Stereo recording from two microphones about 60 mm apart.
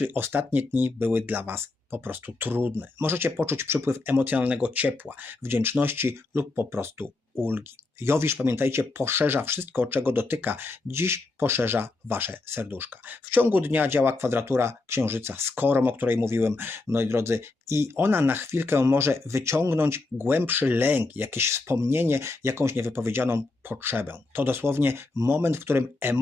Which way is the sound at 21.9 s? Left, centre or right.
Right.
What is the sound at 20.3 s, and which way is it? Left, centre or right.
Speech, right.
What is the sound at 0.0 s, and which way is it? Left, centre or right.
Speech, right.